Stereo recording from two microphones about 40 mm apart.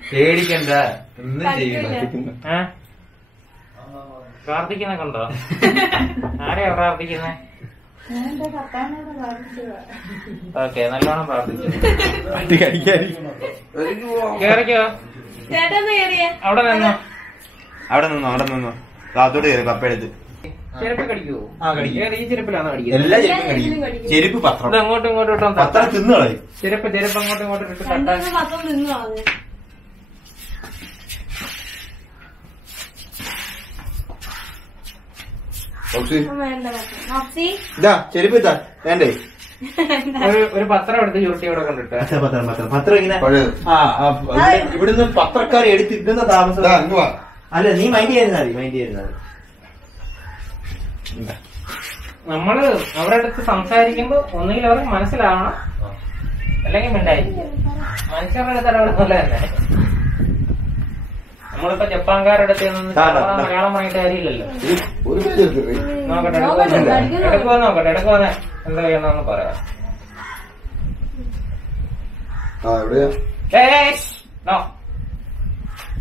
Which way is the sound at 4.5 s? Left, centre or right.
Centre.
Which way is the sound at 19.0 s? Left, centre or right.
Right.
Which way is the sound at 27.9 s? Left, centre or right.
Right.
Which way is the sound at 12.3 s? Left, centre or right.
Right.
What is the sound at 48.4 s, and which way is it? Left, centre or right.
Speech, centre.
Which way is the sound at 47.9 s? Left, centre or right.
Right.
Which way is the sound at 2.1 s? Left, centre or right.
Left.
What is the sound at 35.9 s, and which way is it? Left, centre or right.
Speech, right.